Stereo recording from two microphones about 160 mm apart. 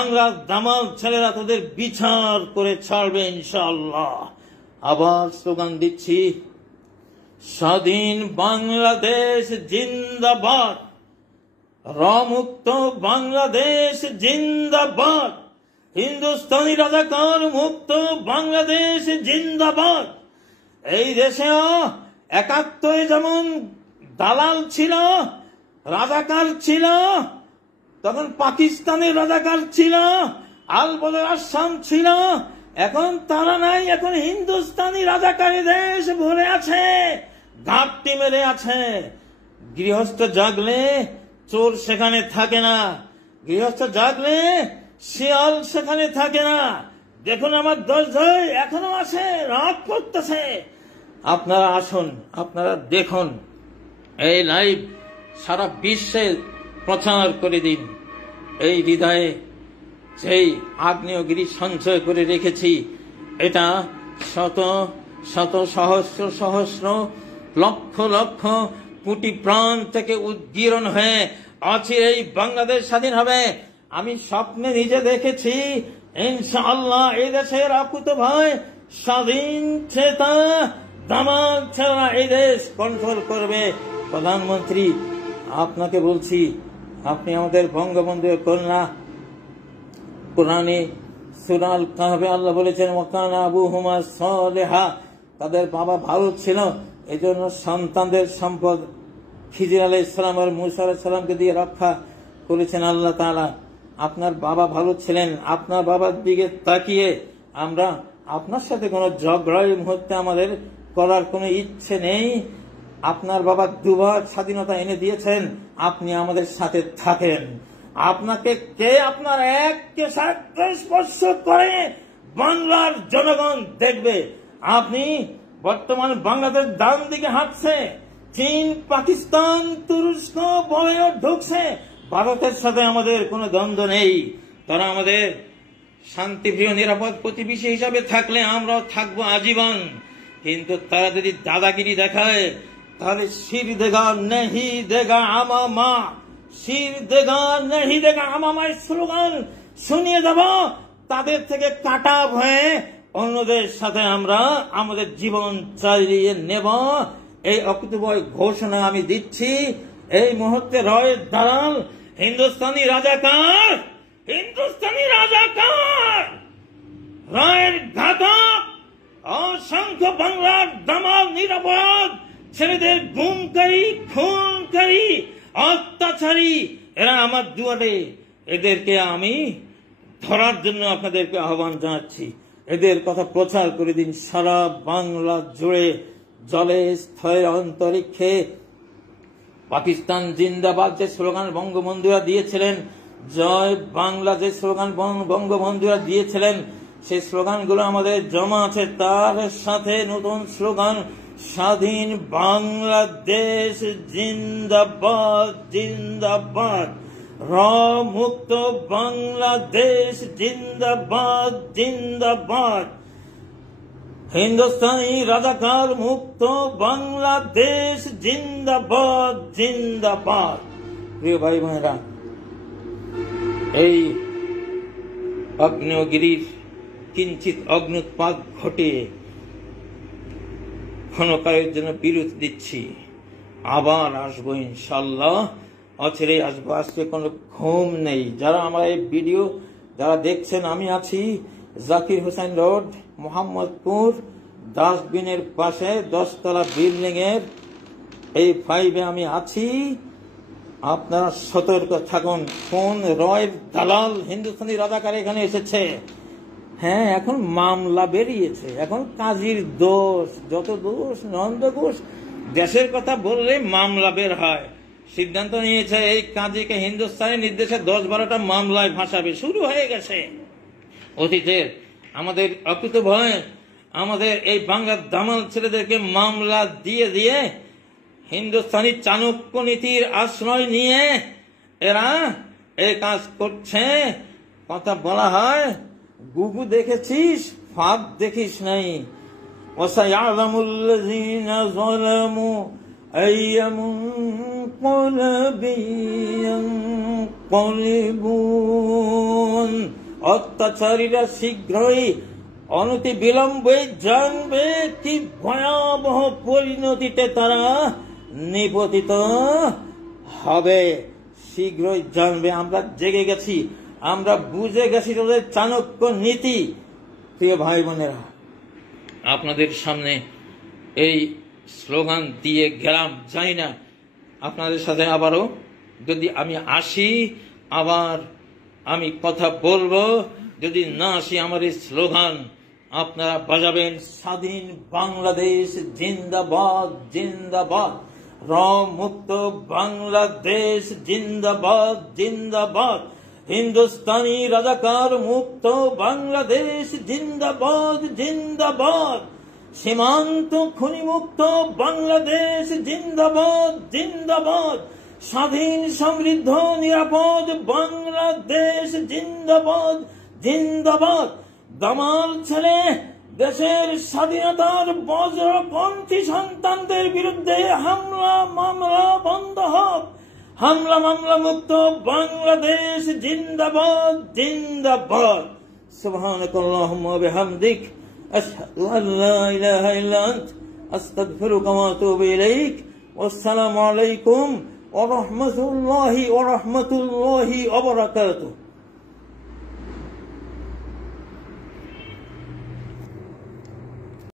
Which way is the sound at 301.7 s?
10° right (ahead or behind).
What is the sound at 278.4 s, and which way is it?
Speech, 20° right (ahead or behind).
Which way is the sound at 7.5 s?
15° right (ahead or behind).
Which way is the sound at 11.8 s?
20° right (ahead or behind).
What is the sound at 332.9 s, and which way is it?
A man's voice, 20° right (ahead or behind).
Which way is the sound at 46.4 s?
20° right (ahead or behind).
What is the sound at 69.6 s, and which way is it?
Speech, 10° right (ahead or behind).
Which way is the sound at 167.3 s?
15° right (ahead or behind).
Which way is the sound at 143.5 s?
5° right (ahead or behind).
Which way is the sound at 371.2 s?
10° right (ahead or behind).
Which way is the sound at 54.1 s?
10° right (ahead or behind).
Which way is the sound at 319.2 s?
20° right (ahead or behind).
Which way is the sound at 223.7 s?
20° right (ahead or behind).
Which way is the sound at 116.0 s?
20° right (ahead or behind).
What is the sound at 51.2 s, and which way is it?
A man's voice, 20° right (ahead or behind).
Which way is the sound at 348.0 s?
15° right (ahead or behind).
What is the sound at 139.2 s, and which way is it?
A man's voice, 25° right (ahead or behind).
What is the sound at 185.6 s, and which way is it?
Mantra, 15° right (ahead or behind).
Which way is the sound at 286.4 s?
10° right (ahead or behind).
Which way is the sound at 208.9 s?
10° right (ahead or behind).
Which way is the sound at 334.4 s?
10° right (ahead or behind).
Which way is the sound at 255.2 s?
15° right (ahead or behind).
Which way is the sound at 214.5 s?
10° right (ahead or behind).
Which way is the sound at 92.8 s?
15° right (ahead or behind).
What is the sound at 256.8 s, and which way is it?
A man's voice, 10° right (ahead or behind).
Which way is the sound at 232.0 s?
20° right (ahead or behind).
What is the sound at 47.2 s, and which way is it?
A man's voice, 15° right (ahead or behind).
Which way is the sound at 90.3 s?
15° right (ahead or behind).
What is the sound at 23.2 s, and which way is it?
A man's voice, 20° right (ahead or behind).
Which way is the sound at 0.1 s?
15° right (ahead or behind).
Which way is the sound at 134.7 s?
25° right (ahead or behind).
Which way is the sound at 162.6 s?
15° right (ahead or behind).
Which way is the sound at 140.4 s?
10° right (ahead or behind).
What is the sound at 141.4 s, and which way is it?
A man's voice, 25° right (ahead or behind).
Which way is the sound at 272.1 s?
20° right (ahead or behind).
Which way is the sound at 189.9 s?
10° right (ahead or behind).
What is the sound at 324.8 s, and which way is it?
A man's voice, 20° right (ahead or behind).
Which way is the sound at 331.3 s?
15° right (ahead or behind).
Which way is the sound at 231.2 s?
20° right (ahead or behind).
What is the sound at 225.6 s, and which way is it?
A man's voice, 20° right (ahead or behind).